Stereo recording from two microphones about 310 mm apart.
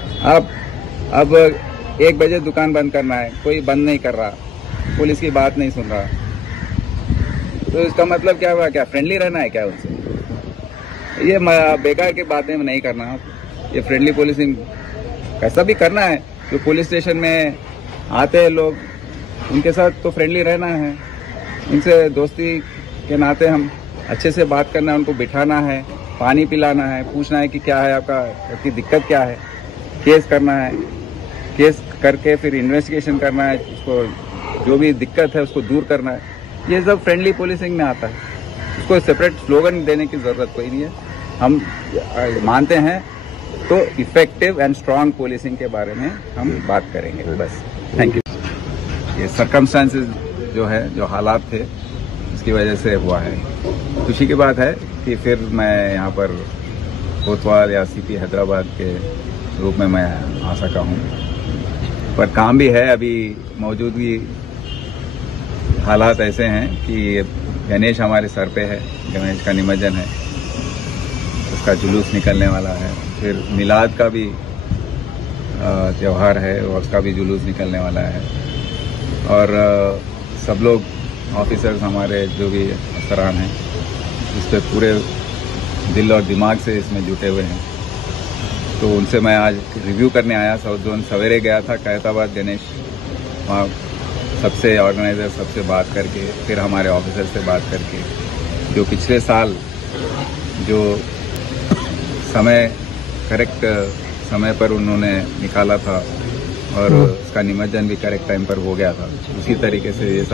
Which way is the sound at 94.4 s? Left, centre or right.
Centre.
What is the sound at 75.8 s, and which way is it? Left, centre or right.
Speech, centre.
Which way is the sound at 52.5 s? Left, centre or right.
Centre.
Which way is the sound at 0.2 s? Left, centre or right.
Centre.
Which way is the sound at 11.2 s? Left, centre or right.
Centre.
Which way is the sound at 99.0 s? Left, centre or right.
Centre.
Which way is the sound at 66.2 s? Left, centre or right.
Centre.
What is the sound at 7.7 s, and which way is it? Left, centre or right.
Speech, centre.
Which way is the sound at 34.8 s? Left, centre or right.
Centre.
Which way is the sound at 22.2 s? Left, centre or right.
Centre.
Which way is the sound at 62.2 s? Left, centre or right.
Centre.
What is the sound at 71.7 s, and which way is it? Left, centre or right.
Speech, centre.